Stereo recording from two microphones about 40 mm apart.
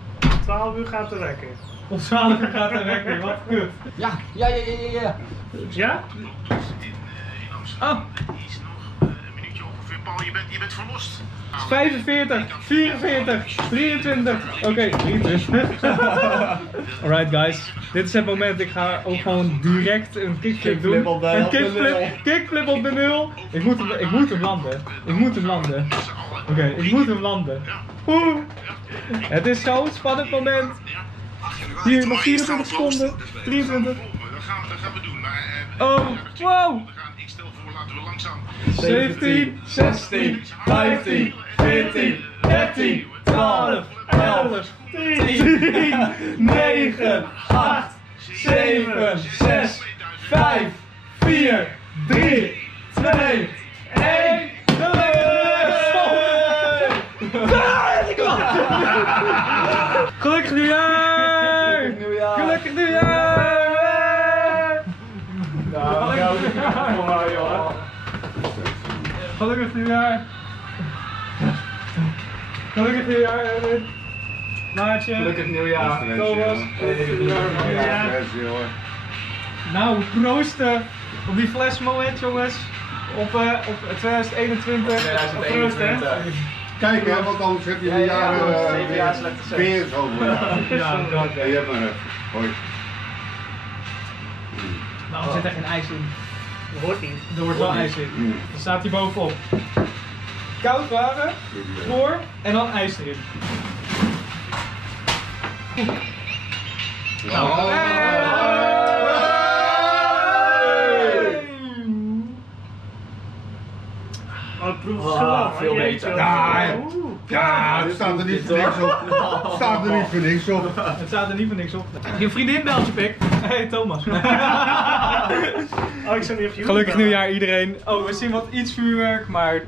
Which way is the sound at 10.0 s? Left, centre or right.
Left.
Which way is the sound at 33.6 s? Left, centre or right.
Left.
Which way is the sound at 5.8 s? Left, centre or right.
Left.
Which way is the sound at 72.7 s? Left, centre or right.
Centre.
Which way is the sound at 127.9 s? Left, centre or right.
Left.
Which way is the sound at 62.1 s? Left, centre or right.
Centre.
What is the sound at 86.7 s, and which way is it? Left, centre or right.
A man's voice, centre.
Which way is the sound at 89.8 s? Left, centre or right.
Centre.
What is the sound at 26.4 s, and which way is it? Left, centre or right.
Speech, left.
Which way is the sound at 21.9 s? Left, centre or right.
Left.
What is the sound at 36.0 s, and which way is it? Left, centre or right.
Speech, left.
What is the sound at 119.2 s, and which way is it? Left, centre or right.
Speech, left.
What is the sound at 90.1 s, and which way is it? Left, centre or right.
A man's voice, left.